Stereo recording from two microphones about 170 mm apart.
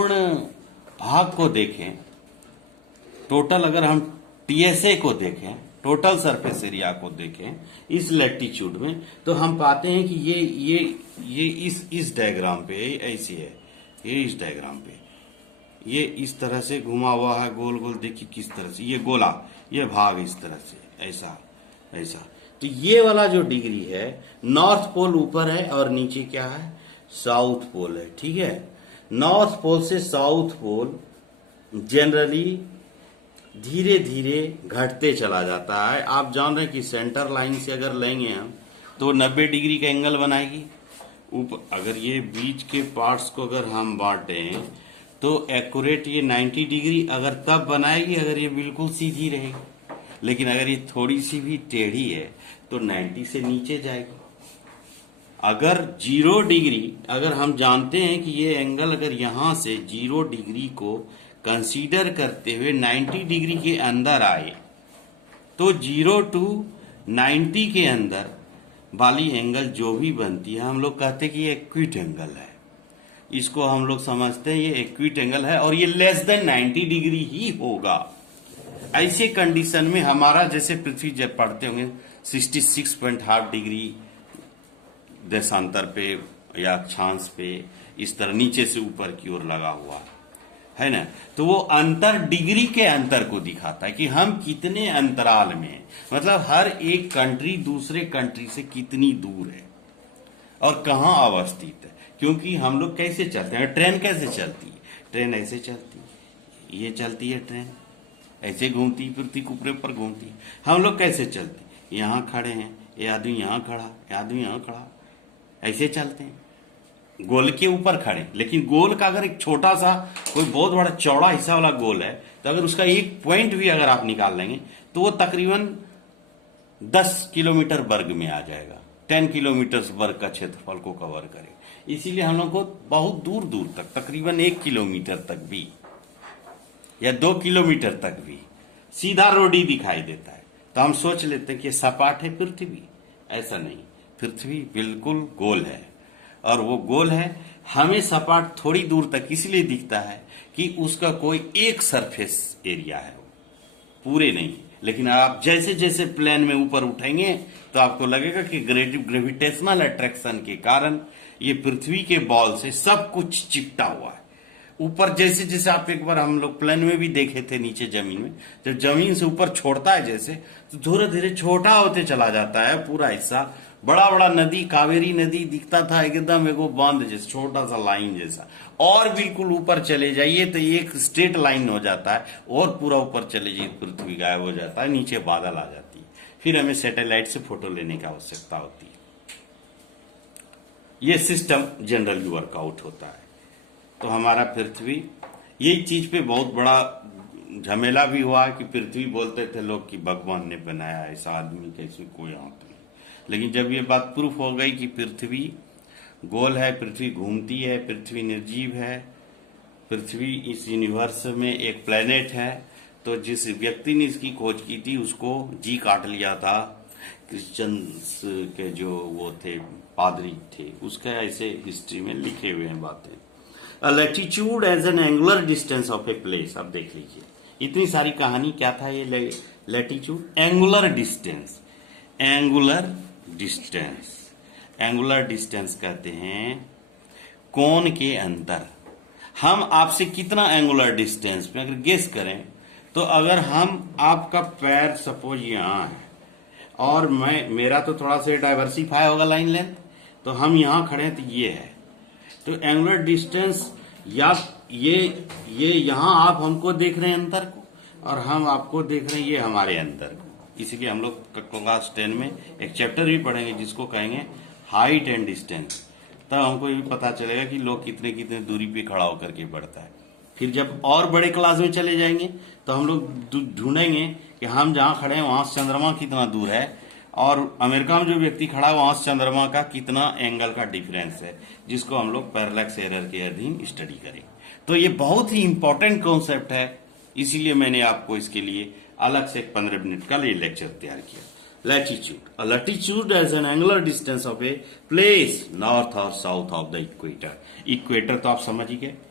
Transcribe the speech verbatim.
भाग को देखें, टोटल अगर हम टीएसए को देखें, टोटल सरफेस एरिया को देखें इस लैटिट्यूड में, तो हम पाते हैं कि ये ये ये इस इस डायग्राम पे ऐसी है, ये इस डायग्राम पे ये इस तरह से घुमा हुआ है गोल गोल। देखिए किस तरह से ये गोला, ये भाग इस तरह से ऐसा ऐसा। तो ये वाला जो डिग्री है, नॉर्थ पोल ऊपर है और नीचे क्या है, साउथ पोल है। ठीक है, नॉर्थ पोल से साउथ पोल जनरली धीरे धीरे घटते चला जाता है। आप जान रहे हैं कि सेंटर लाइन से अगर लेंगे हम तो नब्बे डिग्री का एंगल बनाएगी ऊपर। अगर ये बीच के पार्ट्स को अगर हम बांटें तो एक्यूरेट ये नब्बे डिग्री अगर तब बनाएगी अगर ये बिल्कुल सीधी रहेगी, लेकिन अगर ये थोड़ी सी भी टेढ़ी है तो नब्बे से नीचे जाएगी। अगर जीरो डिग्री, अगर हम जानते हैं कि ये एंगल अगर यहां से जीरो डिग्री को कंसीडर करते हुए नब्बे डिग्री के अंदर आए तो जीरो टू नब्बे के अंदर वाली एंगल जो भी बनती है हम लोग कहते हैं कि ये एक्यूट एंगल है। इसको हम लोग समझते हैं ये एक्यूट एंगल है और ये लेस देन नब्बे डिग्री ही होगा। ऐसे कंडीशन में हमारा जैसे पृथ्वी जब पढ़ते होंगे छियासठ पॉइंट हाफ डिग्री देशांतर पे या अक्षांश पे इस तरह नीचे से ऊपर की ओर लगा हुआ है ना, तो वो अंतर डिग्री के अंतर को दिखाता है कि हम कितने अंतराल में, मतलब हर एक कंट्री दूसरे कंट्री से कितनी दूर है और कहां अवस्थित है। क्योंकि हम लोग कैसे चलते हैं, ट्रेन कैसे चलती है, ट्रेन ऐसे चलती है, ये चलती है ट्रेन ऐसे घूमती, पृथ्वी के ऊपर घूमती है। हम लोग कैसे चलते, यहाँ खड़े हैं, ये आदमी यहाँ खड़ा, ये आदमी यहाँ खड़ा, ऐसे चलते हैं। गोल के ऊपर खड़े, लेकिन गोल का अगर एक छोटा सा कोई बहुत बड़ा चौड़ा हिस्सा वाला गोल है तो अगर उसका एक पॉइंट भी अगर आप निकाल लेंगे तो वो तकरीबन दस किलोमीटर वर्ग में आ जाएगा, टेन किलोमीटर वर्ग का क्षेत्रफल को कवर करे। इसीलिए हम लोग को बहुत दूर दूर तक, तकरीबन एक किलोमीटर तक भी या दो किलोमीटर तक भी सीधा रोड ही दिखाई देता है। तो हम सोच लेते हैं कि सपाट है पृथ्वी, ऐसा नहीं, पृथ्वी बिल्कुल गोल है और वो गोल है, हमें सपाट थोड़ी दूर तक इसलिए दिखता है कि उसका कोई एक सरफेस एरिया है, पूरे नहीं। लेकिन आप जैसे जैसे प्लेन में ऊपर उठेंगे तो आपको लगेगा कि ग्रेविटेशनल अट्रैक्शन के कारण ये पृथ्वी के बॉल से सब कुछ चिपटा हुआ है ऊपर। जैसे जैसे आप एक बार हम लोग प्लेन में भी देखे थे नीचे जमीन में, जब जमीन से ऊपर छोड़ता है जैसे तो धीरे धीरे छोटा होते चला जाता है पूरा हिस्सा। बड़ा बड़ा नदी, कावेरी नदी दिखता था एकदम एगो बांध जैसे, छोटा सा लाइन जैसा। और बिल्कुल ऊपर चले जाइए तो एक स्ट्रेट लाइन हो जाता है और पूरा ऊपर चले जाइए पृथ्वी गायब हो जाता है, नीचे बादल आ जाती है। फिर हमें सैटेलाइट से फोटो लेने की आवश्यकता होती है। ये सिस्टम जनरली वर्कआउट होता है। तो हमारा पृथ्वी, यही चीज पे बहुत बड़ा झमेला भी हुआ कि पृथ्वी बोलते थे लोग कि भगवान ने बनाया, ऐसा आदमी कैसे कोई आंख नहीं। लेकिन जब ये बात प्रूफ हो गई कि पृथ्वी गोल है, पृथ्वी घूमती है, पृथ्वी निर्जीव है, पृथ्वी इस यूनिवर्स में एक प्लेनेट है, तो जिस व्यक्ति ने इसकी खोज की थी उसको जी काट लिया था। क्रिश्चियन के जो वो थे पादरी थे, उसका ऐसे हिस्ट्री में लिखे हुए हैं बातें। A latitude as an angular distance of a place। अब देख लीजिए इतनी सारी कहानी, क्या था ये latitude, angular distance. Angular distance, angular distance कहते हैं कोण के अंतर। हम आपसे कितना एंगुलर डिस्टेंस में अगर गेस करें तो अगर हम आपका पैर सपोज यहां है और मैं, मेरा तो थोड़ा सा डाइवर्सिफाई होगा लाइन लेंथ, तो हम यहां खड़े हैं तो ये है, तो एंगुलर डिस्टेंस या ये ये यहां आप हमको देख रहे हैं अंतर को और हम आपको देख रहे हैं ये हमारे अंतर को। इसीलिए हम लोग क्लास टेन में एक चैप्टर भी पढ़ेंगे जिसको कहेंगे हाइट एंड डिस्टेंस। तब हमको ये भी पता चलेगा कि लोग कितने कितने दूरी पे खड़ा होकर के बढ़ता है। फिर जब और बड़े क्लास में चले जाएंगे तो हम लोग ढूंढेंगे कि हम जहां खड़े हैं वहां से चंद्रमा कितना दूर है और अमेरिका में जो व्यक्ति खड़ा है वहां से चंद्रमा का कितना एंगल का डिफरेंस है, जिसको हम लोग पैरेलैक्स एरर के अधीन स्टडी करें। तो ये बहुत ही इंपॉर्टेंट कॉन्सेप्ट है, इसीलिए मैंने आपको इसके लिए अलग से एक पंद्रह मिनट का ये लेक्चर तैयार किया। Latitude, a latitude as an angular distance of a place north और south of the equator. Equator तो आप समझ ही गए,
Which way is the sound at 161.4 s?
45° left (ahead or behind).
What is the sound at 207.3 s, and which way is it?
Speech, 50° left (ahead or behind).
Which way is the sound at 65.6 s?
40° left (ahead or behind).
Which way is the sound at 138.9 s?
40° left (ahead or behind).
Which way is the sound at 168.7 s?
60° left (ahead or behind).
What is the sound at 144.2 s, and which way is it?
A man's voice, 50° left (ahead or behind).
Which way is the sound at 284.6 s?
50° left (ahead or behind).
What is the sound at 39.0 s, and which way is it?
Speech, 35° left (ahead or behind).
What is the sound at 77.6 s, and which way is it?
Speech, 50° left (ahead or behind).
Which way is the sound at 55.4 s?
45° left (ahead or behind).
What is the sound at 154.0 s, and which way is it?
A man's voice, 45° left (ahead or behind).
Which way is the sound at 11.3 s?
45° left (ahead or behind).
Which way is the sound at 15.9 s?
45° left (ahead or behind).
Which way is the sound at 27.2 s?
20° left (ahead or behind).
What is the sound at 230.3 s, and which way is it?
Speech, 35° left (ahead or behind).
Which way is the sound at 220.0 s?
35° left (ahead or behind).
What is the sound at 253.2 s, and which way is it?
A man's voice, 35° left (ahead or behind).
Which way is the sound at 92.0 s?
40° left (ahead or behind).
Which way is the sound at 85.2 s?
50° left (ahead or behind).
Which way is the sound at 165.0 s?
55° left (ahead or behind).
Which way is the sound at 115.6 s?
45° left (ahead or behind).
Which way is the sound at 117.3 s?
45° left (ahead or behind).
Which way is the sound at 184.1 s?
50° left (ahead or behind).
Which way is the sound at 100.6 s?
50° left (ahead or behind).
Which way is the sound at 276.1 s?
45° left (ahead or behind).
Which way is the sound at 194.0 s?
45° left (ahead or behind).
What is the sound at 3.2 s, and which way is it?
Speech, 35° left (ahead or behind).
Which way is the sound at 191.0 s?
45° left (ahead or behind).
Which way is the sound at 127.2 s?
50° left (ahead or behind).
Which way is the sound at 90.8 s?
45° left (ahead or behind).